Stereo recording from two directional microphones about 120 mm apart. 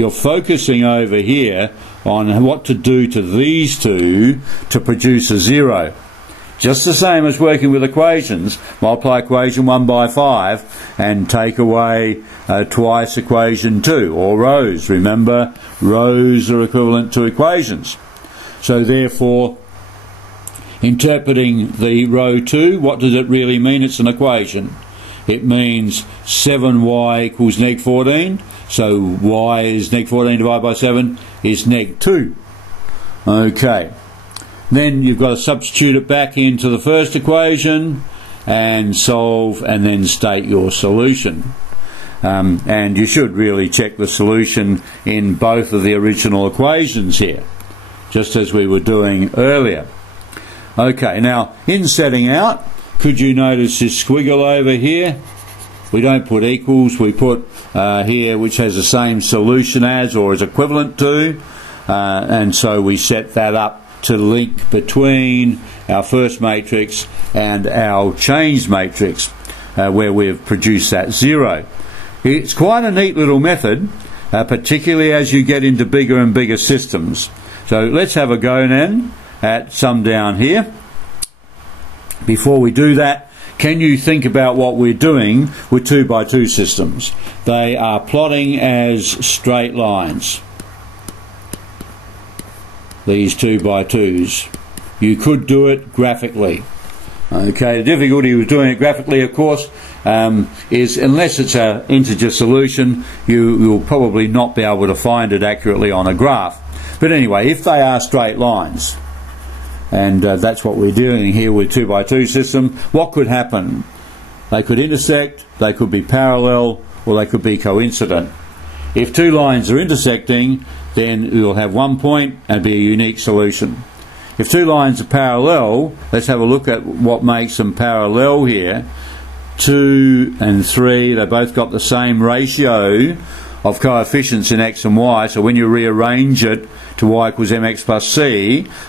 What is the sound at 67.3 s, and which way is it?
Speech, 35° right (ahead or behind).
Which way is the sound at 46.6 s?
40° right (ahead or behind).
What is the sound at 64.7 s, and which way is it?
Speech, 60° right (ahead or behind).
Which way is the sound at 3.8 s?
45° right (ahead or behind).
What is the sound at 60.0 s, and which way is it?
Speech, 40° right (ahead or behind).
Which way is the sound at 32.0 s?
30° right (ahead or behind).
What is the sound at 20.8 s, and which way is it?
Speech, 60° right (ahead or behind).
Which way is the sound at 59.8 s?
65° right (ahead or behind).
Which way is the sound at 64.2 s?
35° right (ahead or behind).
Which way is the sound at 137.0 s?
15° right (ahead or behind).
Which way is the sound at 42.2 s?
20° right (ahead or behind).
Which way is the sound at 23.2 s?
65° right (ahead or behind).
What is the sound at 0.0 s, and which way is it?
Speech, 55° right (ahead or behind).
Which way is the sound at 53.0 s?
60° right (ahead or behind).